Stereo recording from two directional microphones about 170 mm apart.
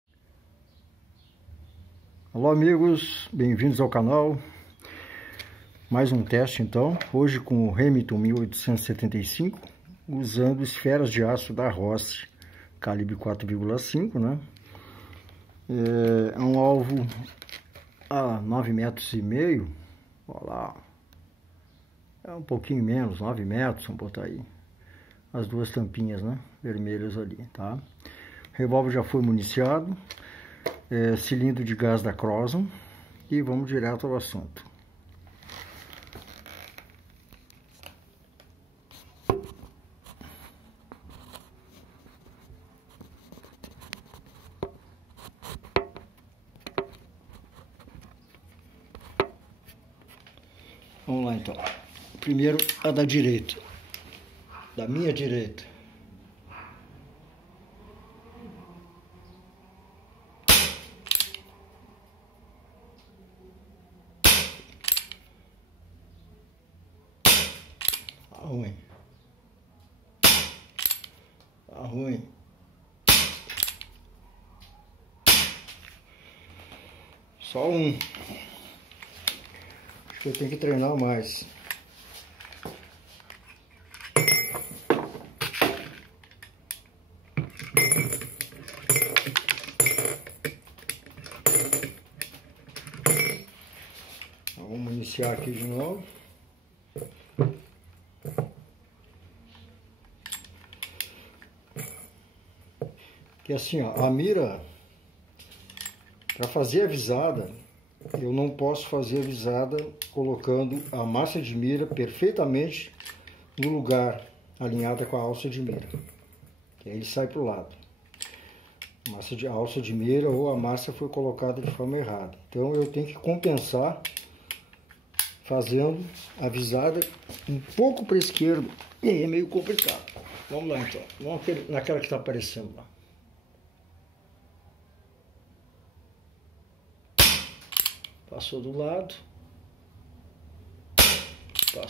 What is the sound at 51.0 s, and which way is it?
Speech, 20° left (ahead or behind).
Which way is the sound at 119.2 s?
55° left (ahead or behind).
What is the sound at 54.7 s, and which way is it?
Speech, 20° left (ahead or behind).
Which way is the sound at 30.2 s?
5° left (ahead or behind).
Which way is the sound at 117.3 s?
55° left (ahead or behind).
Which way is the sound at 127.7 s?
40° left (ahead or behind).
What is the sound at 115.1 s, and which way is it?
Speech, 30° left (ahead or behind).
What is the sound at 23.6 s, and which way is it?
Speech, 10° left (ahead or behind).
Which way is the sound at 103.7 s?
55° left (ahead or behind).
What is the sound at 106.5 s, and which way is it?
Speech, 55° left (ahead or behind).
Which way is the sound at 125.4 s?
55° left (ahead or behind).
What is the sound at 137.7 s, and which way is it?
Camera, 30° left (ahead or behind).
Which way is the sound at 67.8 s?
35° left (ahead or behind).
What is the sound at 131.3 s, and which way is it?
Speech, 20° left (ahead or behind).